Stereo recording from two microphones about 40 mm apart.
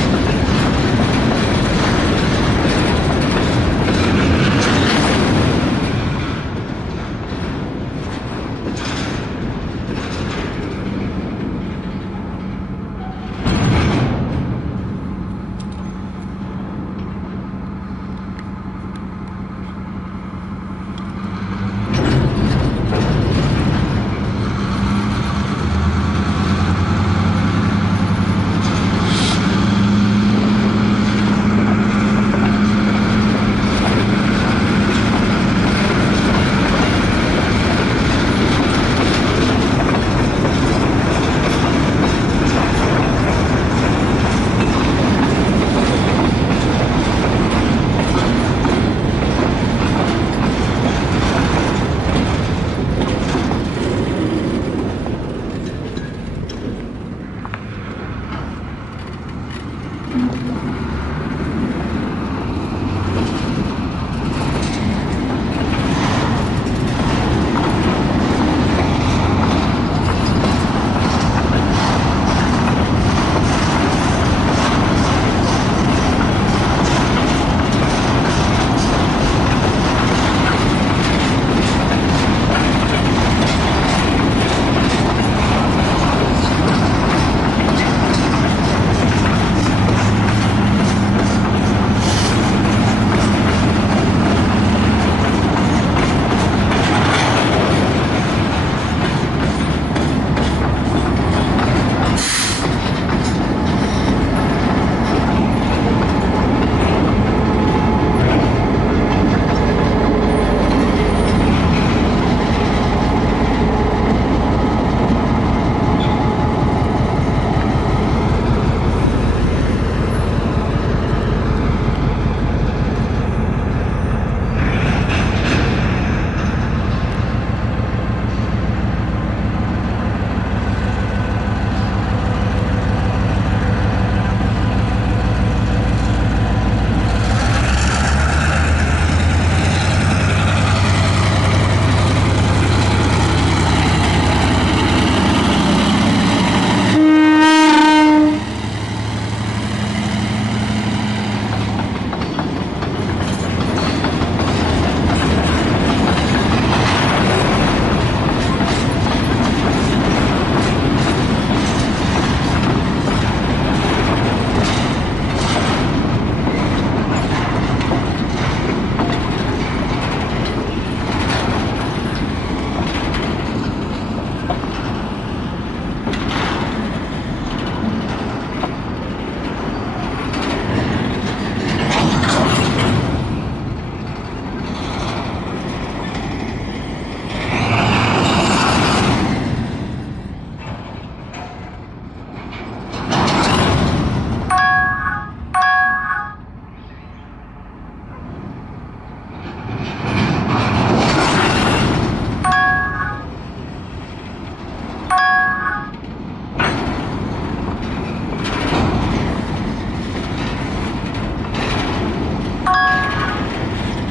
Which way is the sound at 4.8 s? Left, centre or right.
Left.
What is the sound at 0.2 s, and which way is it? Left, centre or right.
Train, left.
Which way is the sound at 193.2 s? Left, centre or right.
Centre.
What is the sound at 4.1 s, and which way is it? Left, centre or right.
Train, centre.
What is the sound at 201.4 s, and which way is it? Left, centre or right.
Mechanisms, left.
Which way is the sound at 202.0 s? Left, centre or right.
Left.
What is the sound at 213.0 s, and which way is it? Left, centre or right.
Vehicle, left.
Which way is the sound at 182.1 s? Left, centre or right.
Centre.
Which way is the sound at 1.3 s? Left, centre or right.
Left.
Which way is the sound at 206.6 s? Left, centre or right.
Left.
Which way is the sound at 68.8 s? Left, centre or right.
Centre.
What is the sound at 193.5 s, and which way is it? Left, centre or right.
Vehicle, left.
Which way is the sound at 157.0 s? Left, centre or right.
Left.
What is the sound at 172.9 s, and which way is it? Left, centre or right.
Train, left.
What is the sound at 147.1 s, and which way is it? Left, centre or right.
Violin, centre.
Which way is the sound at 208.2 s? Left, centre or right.
Left.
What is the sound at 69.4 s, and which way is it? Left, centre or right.
Clip-clop, left.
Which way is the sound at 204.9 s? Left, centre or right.
Left.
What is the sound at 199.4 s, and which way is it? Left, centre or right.
Vehicle, centre.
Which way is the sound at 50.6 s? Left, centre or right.
Centre.